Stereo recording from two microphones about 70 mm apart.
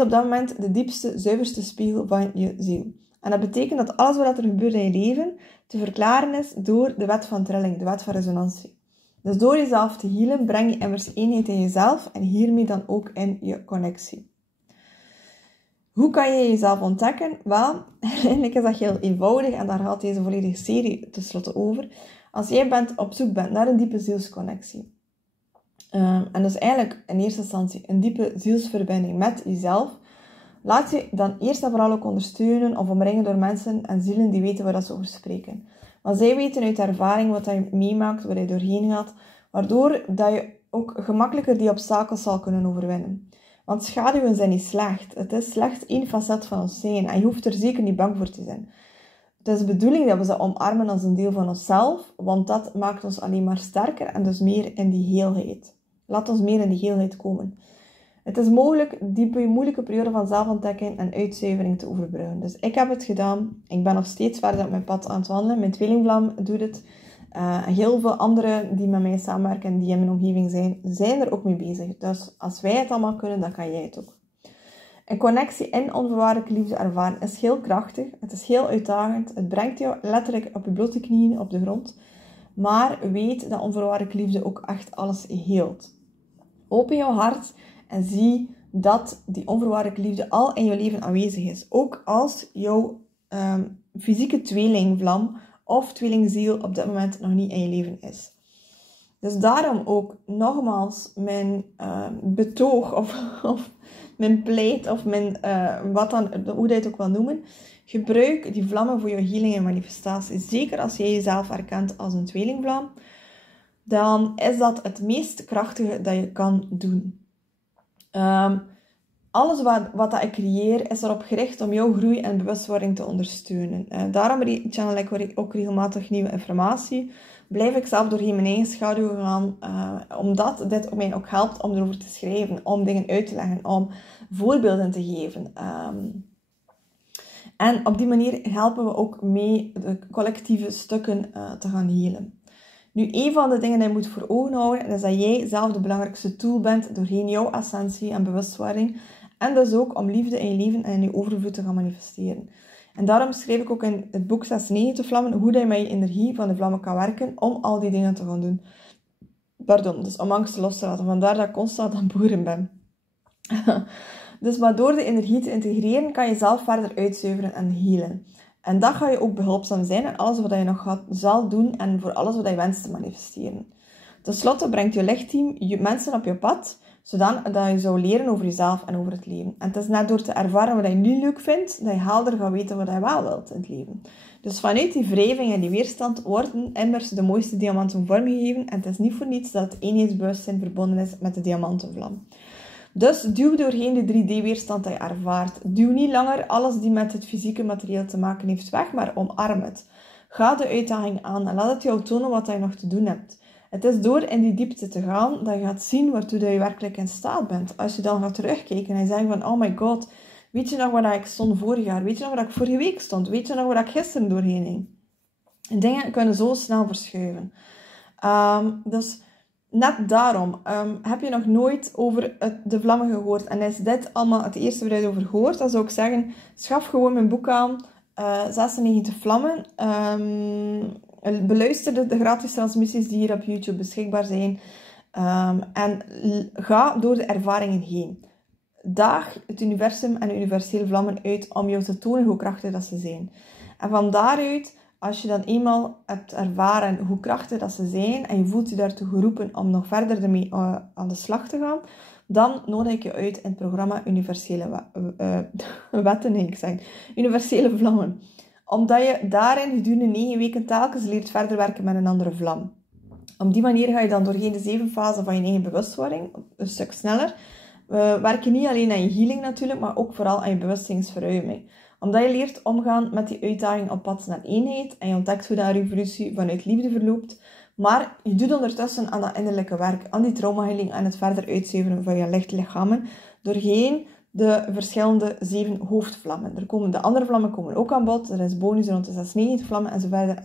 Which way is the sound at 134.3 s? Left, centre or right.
Centre.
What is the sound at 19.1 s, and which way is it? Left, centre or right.
Speech, centre.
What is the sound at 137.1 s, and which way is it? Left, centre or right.
Speech, left.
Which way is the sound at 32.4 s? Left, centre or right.
Left.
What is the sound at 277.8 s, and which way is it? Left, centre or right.
Speech, centre.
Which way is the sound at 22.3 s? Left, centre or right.
Centre.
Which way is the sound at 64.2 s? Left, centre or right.
Centre.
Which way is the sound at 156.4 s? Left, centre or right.
Left.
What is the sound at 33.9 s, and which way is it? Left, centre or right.
Speech, left.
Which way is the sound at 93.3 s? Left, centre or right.
Left.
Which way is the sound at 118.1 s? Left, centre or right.
Left.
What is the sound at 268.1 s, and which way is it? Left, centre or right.
Speech, left.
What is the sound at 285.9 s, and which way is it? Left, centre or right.
Speech, left.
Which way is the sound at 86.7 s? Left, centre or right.
Left.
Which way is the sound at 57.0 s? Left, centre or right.
Left.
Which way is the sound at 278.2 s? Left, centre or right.
Left.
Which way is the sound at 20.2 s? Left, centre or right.
Centre.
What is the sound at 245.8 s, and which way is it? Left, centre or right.
A woman's voice, centre.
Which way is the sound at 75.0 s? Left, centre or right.
Left.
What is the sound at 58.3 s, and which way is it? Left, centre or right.
Speech, centre.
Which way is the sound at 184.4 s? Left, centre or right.
Centre.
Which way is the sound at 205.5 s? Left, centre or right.
Left.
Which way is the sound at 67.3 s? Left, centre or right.
Centre.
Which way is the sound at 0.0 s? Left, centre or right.
Centre.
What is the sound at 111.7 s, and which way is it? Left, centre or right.
Speech, centre.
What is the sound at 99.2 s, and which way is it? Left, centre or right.
Speech, left.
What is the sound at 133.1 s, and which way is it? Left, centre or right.
Speech, centre.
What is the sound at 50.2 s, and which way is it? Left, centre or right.
Speech, centre.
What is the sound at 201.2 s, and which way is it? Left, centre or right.
Speech, left.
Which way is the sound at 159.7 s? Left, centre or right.
Centre.